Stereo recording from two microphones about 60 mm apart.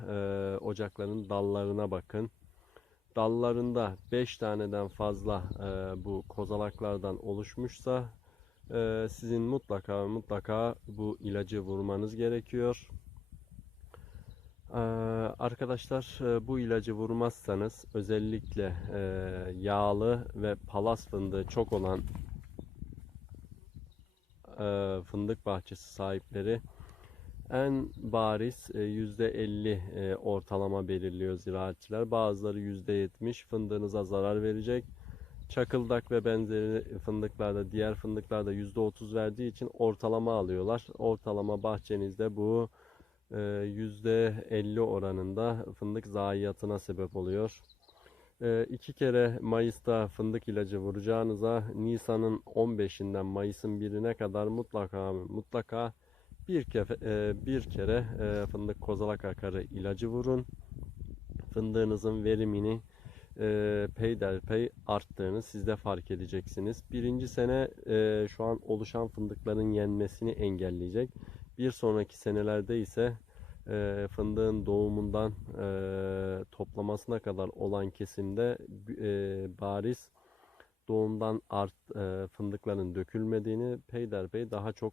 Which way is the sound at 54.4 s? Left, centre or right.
Centre.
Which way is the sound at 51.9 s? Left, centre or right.
Right.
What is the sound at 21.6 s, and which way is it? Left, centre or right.
Speech, left.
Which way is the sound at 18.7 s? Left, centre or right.
Centre.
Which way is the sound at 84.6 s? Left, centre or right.
Centre.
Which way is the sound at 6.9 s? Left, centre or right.
Right.